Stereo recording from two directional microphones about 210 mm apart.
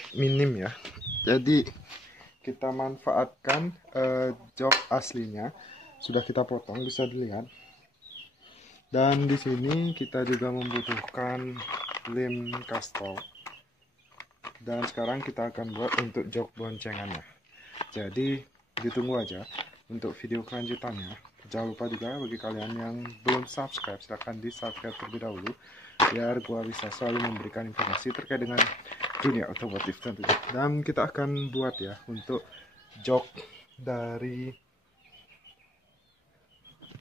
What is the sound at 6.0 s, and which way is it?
Speech, 25° left (ahead or behind).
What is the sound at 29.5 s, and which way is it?
Speech, 20° left (ahead or behind).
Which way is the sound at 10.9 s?
5° left (ahead or behind).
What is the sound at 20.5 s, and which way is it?
Speech, centre (ahead or behind).